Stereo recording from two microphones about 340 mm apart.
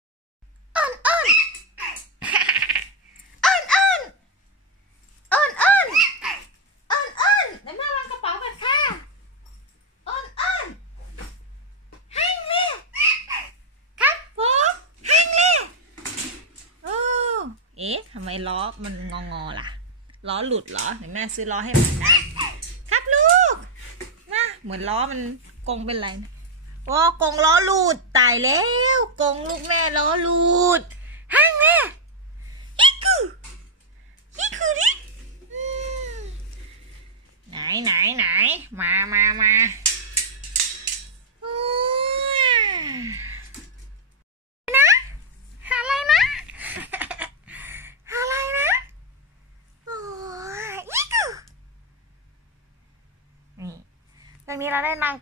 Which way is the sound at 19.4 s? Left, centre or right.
Centre.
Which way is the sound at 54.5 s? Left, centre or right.
Centre.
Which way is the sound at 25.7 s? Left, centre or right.
Centre.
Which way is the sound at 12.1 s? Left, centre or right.
Centre.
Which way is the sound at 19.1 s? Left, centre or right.
Right.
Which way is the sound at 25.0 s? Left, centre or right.
Right.